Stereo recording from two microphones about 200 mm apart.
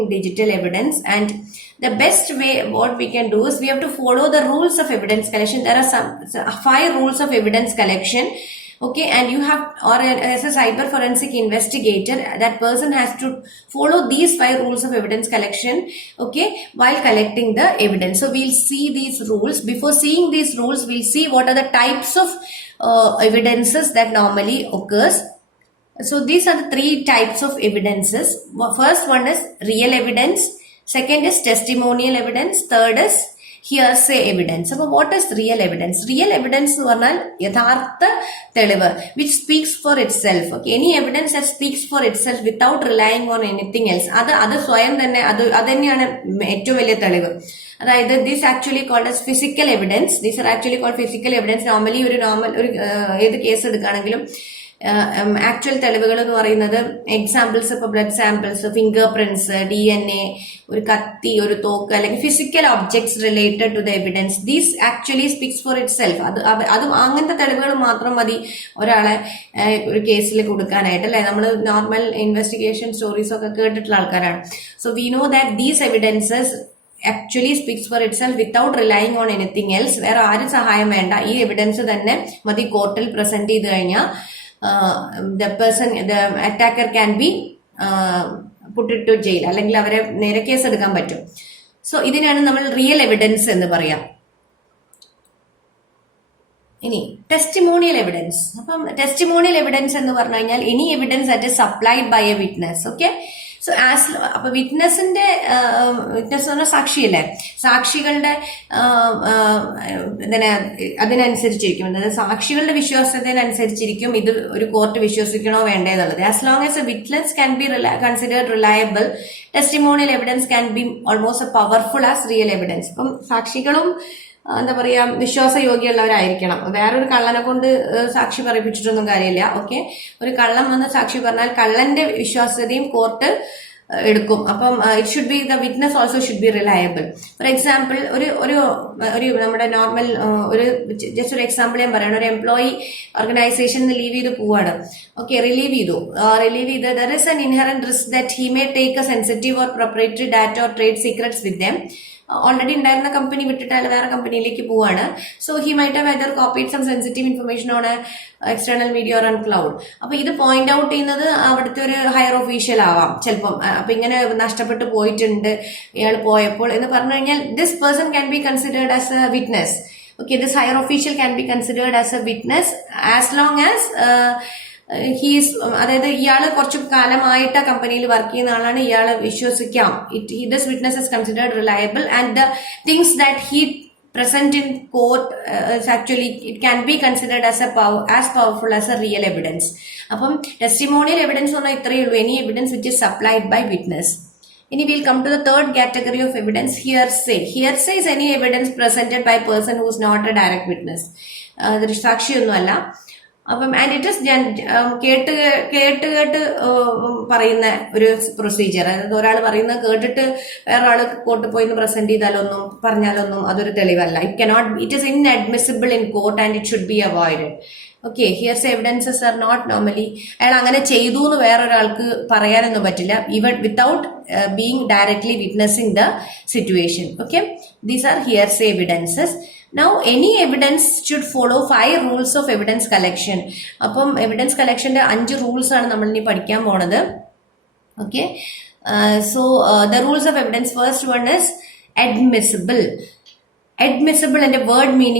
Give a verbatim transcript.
digital evidence, and the best way what we can do is we have to follow the rules of evidence collection. There are some, some five rules of evidence collection. Okay, and you have, or as a cyber forensic investigator, that person has to follow these five rules of evidence collection, okay, while collecting the evidence. So we'll see these rules. Before seeing these rules, we'll see what are the types of uh, evidences that normally occurs. So these are the three types of evidences. First one is real evidence. Second is testimonial evidence. Third is hearsay evidence. So what is real evidence? Real evidence is yathartha telivu, which speaks for itself. Okay, any evidence that speaks for itself without relying on anything else. Adu adu swayam thanne adu adaneyana ettu veliya telivu. Athayathu this actually called as physical evidence. These are actually called physical evidence. Normally oru normal oru edu case edukkanengilum actual തെളിവുകൾ എന്ന് പറയുന്നത് examples ഇപ്പൊ blood samples, finger prints, D N A, ഒരു കത്തി, ഒരു തോക്ക്, അല്ലെങ്കിൽ physical objects related to the evidence. These actually speaks for it self. അത് അത് അങ്ങനത്തെ തെളിവുകൾ മാത്രം മതി ഒരാളെ ഒരു കേസിൽ കൊടുക്കാനായിട്ട്, അല്ലെ? നമ്മൾ നോർമൽ ഇൻവെസ്റ്റിഗേഷൻ സ്റ്റോറീസ് ഒക്കെ കേട്ടിട്ടുള്ള ആൾക്കാരാണ്. So we know that these evidences actually speaks for itself without relying on anything else. വേറെ ആരും സഹായം വേണ്ട, ഈ എവിഡൻസ് തന്നെ മതി കോർട്ടിൽ പ്രസന്റ് ചെയ്ത് കഴിഞ്ഞാൽ the person, the attacker can be uh, put it to jail, അല്ലെങ്കിൽ അവരെ നേരെ കേസ് എടുക്കാൻ പറ്റും. സോ ഇതിനാണ് നമ്മൾ റിയൽ എവിഡൻസ് എന്ന് പറയാം. ഇനി ടെസ്റ്റിമോണിയൽ എവിഡൻസ്. അപ്പം ടെസ്റ്റിമോണിയൽ എവിഡൻസ് എന്ന് പറഞ്ഞു കഴിഞ്ഞാൽ any evidence that is supplied by A witness. Okay, so as അപ്പൊ വിറ്റ്നസിന്റെ വിറ്റ്നസ് എന്ന് പറഞ്ഞാൽ സാക്ഷിയല്ലേ, സാക്ഷികളുടെ അതിനനുസരിച്ചിരിക്കും, അതായത് സാക്ഷികളുടെ വിശ്വാസത്തിനനുസരിച്ചിരിക്കും ഇത് ഒരു കോർട്ട് വിശ്വസിക്കണോ വേണ്ടേ എന്നുള്ളത്. As long as A witness can be considered reliable, testimonial evidence can be almost powerful as real evidence. ഇപ്പം സാക്ഷികളും എന്താ പറയാ വിശ്വാസയോഗ്യമുള്ളവരായിരിക്കണം. വേറൊരു കള്ളനെ കൊണ്ട് സാക്ഷി പറയിപ്പിച്ചിട്ടൊന്നും കാര്യമില്ല. ഓക്കെ, ഒരു കള്ളൻ വന്ന് സാക്ഷി പറഞ്ഞാൽ കള്ളന്റെ വിശ്വാസ്യതയും കോർട്ട് എടുക്കും. അപ്പം it should be the witness also should be reliable. For example, ഒരു ഒരു ഒരു നമ്മുടെ നോർമൽ ഒരു ജസ്റ്റ് ഒരു എക്സാമ്പിൾ ഞാൻ പറയണം. ഒരു എംപ്ലോയി ഓർഗനൈസേഷൻ ലീവ് ചെയ്ത് പോവാണ്. ഓക്കെ, റിലീവ് ചെയ്തു റിലീവ് ചെയ്ത് there is an inherent risk that he may take A sensitive or proprietary data or trade secrets with dum. Already ഉണ്ടായിരുന്ന കമ്പനി വിട്ടിട്ട് അയാൾ വേറെ കമ്പനിയിലേക്ക് പോവാണ്. So he might have Eder copied some sensitive information on external media or on cloud. അപ്പൊ ഇത് point out ചെയ്യുന്നത് അവിടുത്തെ ഒരു ഹയർ ഒഫീഷ്യൽ ആവാം ചിലപ്പം. അപ്പൊ ഇങ്ങനെ നഷ്ടപ്പെട്ടു പോയിട്ടുണ്ട് ഇയാൾ പോയപ്പോൾ എന്ന് പറഞ്ഞു കഴിഞ്ഞാൽ this person can be considered as A witness. Okay, this higher official can be considered as A witness as long as he's, അതായത് ഇയാള് കുറച്ചു കാലമായിട്ട് ആ കമ്പനിയിൽ വർക്ക് ചെയ്യുന്ന ആളാണ്, ഇയാള് വിശ്വസിക്കാം. It this witness is considered reliable and the things that he present in court uh, is actually it can be considered as a power, as powerful as a real evidence. അപ്പം testimonial evidence പറഞ്ഞാൽ ഇത്രയേ ഉള്ളൂ, any evidence which is supplied by witness. ഇനി we'll come to the third category of evidence, hearsay. Hearsay is any evidence presented by a person who is not a direct witness. അതൊരു സാക്ഷിയൊന്നുമല്ല. അപ്പം and it is കേട്ട് കേട്ട് കേട്ട് പറയുന്ന ഒരു procedure. അതായത് ഒരാൾ പറയുന്നത് കേട്ടിട്ട് വേറൊരാൾ കോർട്ട് പോയി പ്രസന്റ് ചെയ്താലൊന്നും പറഞ്ഞാലൊന്നും അതൊരു തെളിവല്ല. It cannot, it is inadmissible in court and it should be avoided. Okay, ഹിയർസേ evidences are not normally, അയാൾ അങ്ങനെ ചെയ്തു എന്ന് വേറൊരാൾക്ക് പറയാനൊന്നും പറ്റില്ല, even without being directly witnessing the situation. Okay, these are ഹിയർസേ evidences. Now any evidence should follow five rules of evidence collection. അപ്പം evidence കളക്ഷന്റെ അഞ്ച് rules ആണ് നമ്മൾ ഇനി പഠിക്കാൻ പോണത്. Okay, so the rules of evidence, first one is admissible. Admissible and a word meaning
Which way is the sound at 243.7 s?
45° left (ahead or behind).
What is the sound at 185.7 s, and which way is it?
A woman's voice, 45° left (ahead or behind).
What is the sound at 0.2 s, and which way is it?
A woman's voice, 45° left (ahead or behind).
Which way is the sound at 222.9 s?
50° left (ahead or behind).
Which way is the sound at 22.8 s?
45° left (ahead or behind).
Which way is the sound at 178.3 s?
45° left (ahead or behind).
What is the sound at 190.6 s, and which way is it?
A woman's voice, 45° left (ahead or behind).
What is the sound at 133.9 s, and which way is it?
A woman's voice, 45° left (ahead or behind).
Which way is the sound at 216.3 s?
50° left (ahead or behind).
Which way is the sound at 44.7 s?
50° left (ahead or behind).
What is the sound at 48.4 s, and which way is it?
A woman's voice, 50° left (ahead or behind).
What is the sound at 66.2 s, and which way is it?
A woman's voice, 45° left (ahead or behind).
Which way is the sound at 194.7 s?
50° left (ahead or behind).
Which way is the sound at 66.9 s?
45° left (ahead or behind).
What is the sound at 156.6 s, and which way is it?
A woman's voice, 45° left (ahead or behind).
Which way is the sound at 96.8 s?
50° left (ahead or behind).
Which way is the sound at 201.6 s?
45° left (ahead or behind).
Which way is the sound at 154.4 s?
45° left (ahead or behind).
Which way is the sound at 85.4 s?
45° left (ahead or behind).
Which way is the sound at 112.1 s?
40° left (ahead or behind).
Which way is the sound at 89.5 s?
45° left (ahead or behind).